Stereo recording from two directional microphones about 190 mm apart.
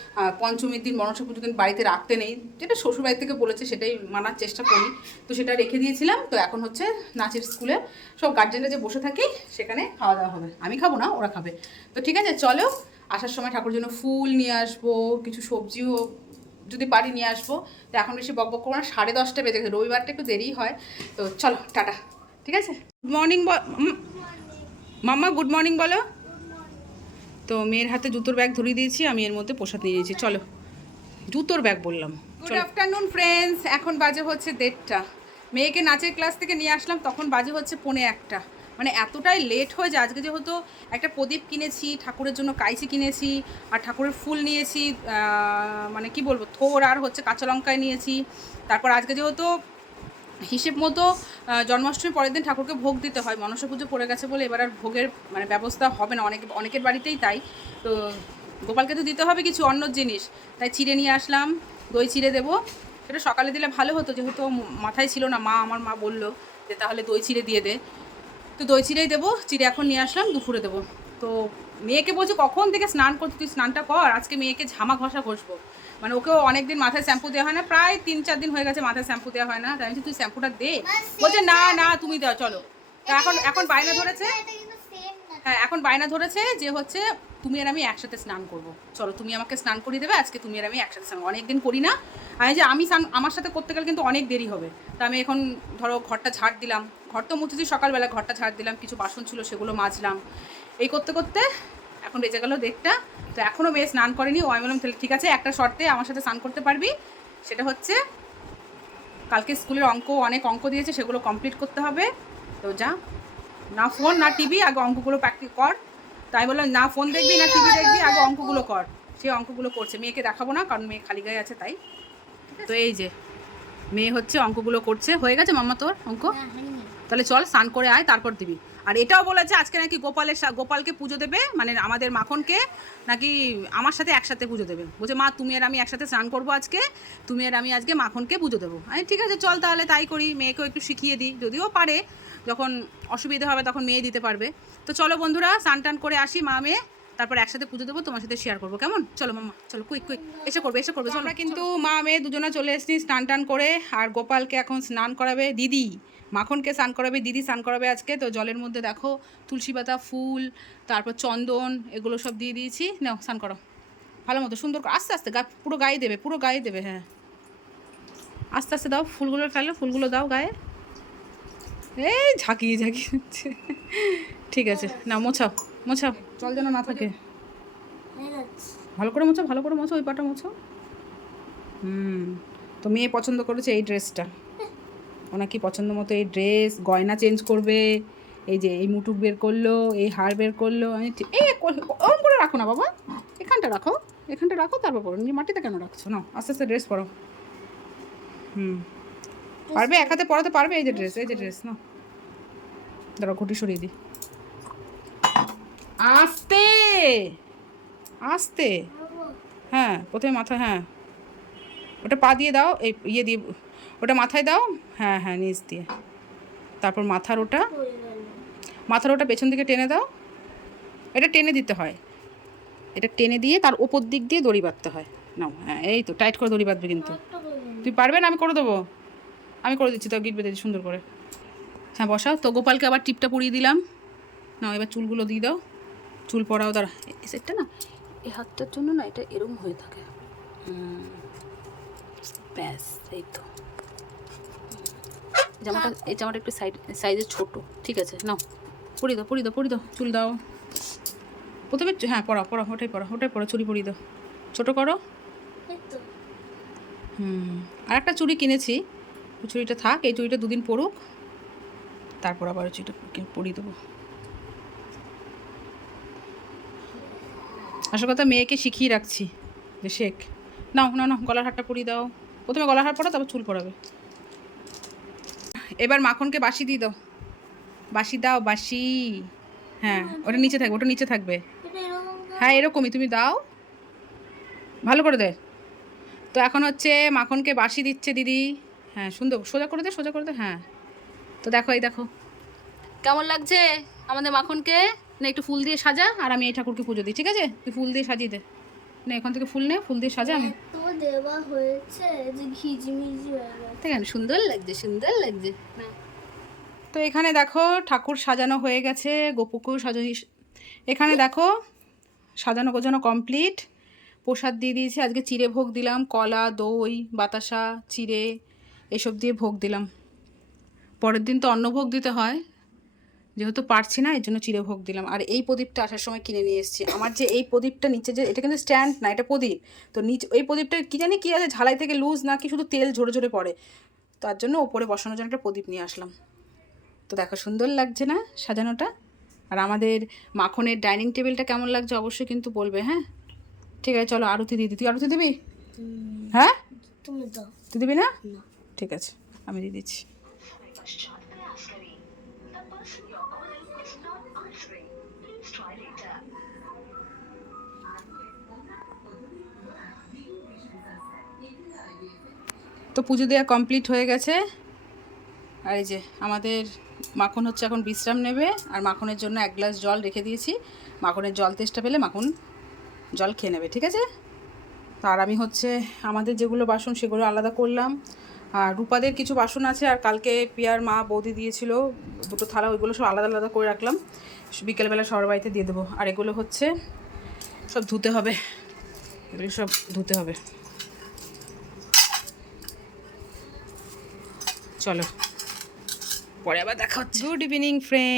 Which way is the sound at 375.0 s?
5° left (ahead or behind).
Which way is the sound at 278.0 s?
Centre (ahead or behind).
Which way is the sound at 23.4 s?
5° left (ahead or behind).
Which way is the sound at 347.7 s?
15° left (ahead or behind).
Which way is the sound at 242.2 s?
10° left (ahead or behind).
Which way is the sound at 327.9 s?
Centre (ahead or behind).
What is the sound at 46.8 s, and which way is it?
Speech, 5° right (ahead or behind).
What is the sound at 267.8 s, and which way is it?
Speech, 5° left (ahead or behind).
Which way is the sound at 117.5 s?
55° right (ahead or behind).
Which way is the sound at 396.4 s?
5° left (ahead or behind).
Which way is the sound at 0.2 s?
Centre (ahead or behind).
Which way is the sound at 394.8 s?
10° left (ahead or behind).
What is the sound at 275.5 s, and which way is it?
Speech, 5° left (ahead or behind).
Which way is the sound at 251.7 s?
5° left (ahead or behind).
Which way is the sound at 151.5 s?
5° left (ahead or behind).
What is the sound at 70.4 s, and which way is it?
A woman's voice, 5° right (ahead or behind).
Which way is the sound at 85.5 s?
10° right (ahead or behind).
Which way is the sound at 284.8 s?
5° left (ahead or behind).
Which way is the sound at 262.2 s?
5° left (ahead or behind).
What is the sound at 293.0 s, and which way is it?
A woman's voice, 5° left (ahead or behind).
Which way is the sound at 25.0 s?
5° left (ahead or behind).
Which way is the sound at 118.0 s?
10° right (ahead or behind).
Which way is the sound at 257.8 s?
Centre (ahead or behind).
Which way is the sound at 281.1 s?
Centre (ahead or behind).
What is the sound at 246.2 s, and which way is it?
Speech, centre (ahead or behind).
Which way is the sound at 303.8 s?
5° left (ahead or behind).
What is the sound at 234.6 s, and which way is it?
Speech, centre (ahead or behind).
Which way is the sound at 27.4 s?
5° left (ahead or behind).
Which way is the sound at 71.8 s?
5° right (ahead or behind).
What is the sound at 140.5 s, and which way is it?
A woman's voice, 15° right (ahead or behind).